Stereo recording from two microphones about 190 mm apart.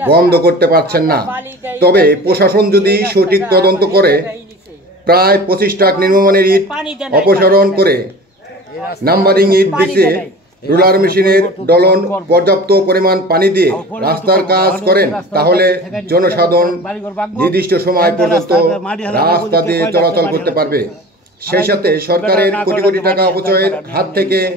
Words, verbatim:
বন্ধ করতে পারছেন না। তবে প্রশাসন যদি সঠিক তদন্ত করে প্রায় পঁচিশ ট্রাক নিম্নমানের ইট অপসারণ করে নাম্বারিং ইট ব্রিজে রোলার মেশিনের ডলন পর্যাপ্ত পরিমাণ পানি দিয়ে রাস্তার কাজ করেন, তাহলে জনসাধারণ নির্দিষ্ট সময় পর্যন্ত রাস্তা দিয়ে চলাচল করতে পারবে। সেই সাথে সরকারের কোটি কোটি টাকা অপচয়ের হাত থেকে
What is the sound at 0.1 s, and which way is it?
Speech, 55° right (ahead or behind).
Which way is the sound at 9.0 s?
55° right (ahead or behind).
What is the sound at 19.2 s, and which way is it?
A man's voice, 55° right (ahead or behind).